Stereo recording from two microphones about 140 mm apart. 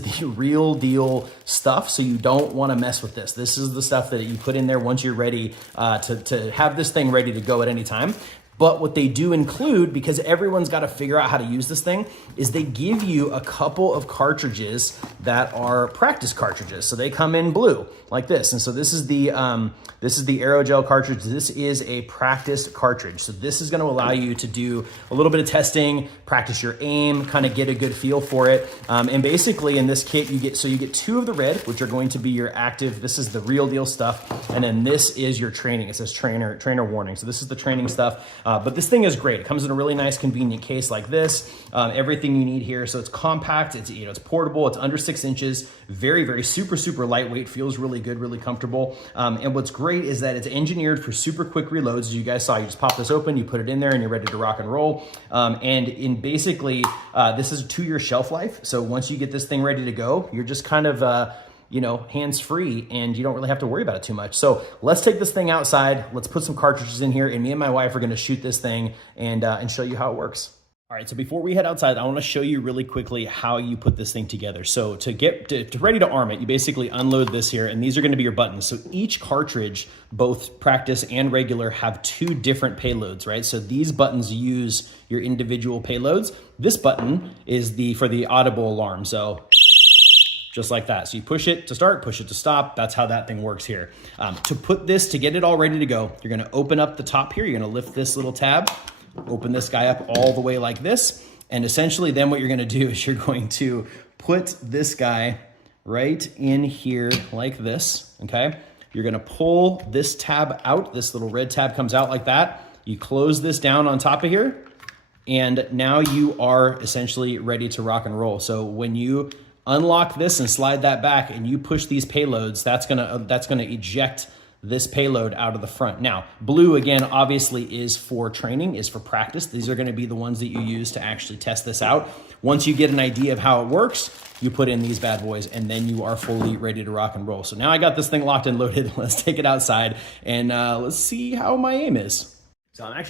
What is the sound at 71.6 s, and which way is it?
Speech, 35° right (ahead or behind).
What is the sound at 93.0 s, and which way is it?
Speech, 65° right (ahead or behind).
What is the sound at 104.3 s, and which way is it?
Speech, 90° right.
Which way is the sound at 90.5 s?
50° right (ahead or behind).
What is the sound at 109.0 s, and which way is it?
Speech, 50° right (ahead or behind).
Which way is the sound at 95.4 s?
50° right (ahead or behind).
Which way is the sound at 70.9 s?
35° right (ahead or behind).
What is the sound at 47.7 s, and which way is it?
Speech, 35° right (ahead or behind).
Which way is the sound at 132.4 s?
55° right (ahead or behind).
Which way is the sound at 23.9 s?
35° right (ahead or behind).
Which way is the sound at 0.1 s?
35° right (ahead or behind).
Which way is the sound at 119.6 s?
40° right (ahead or behind).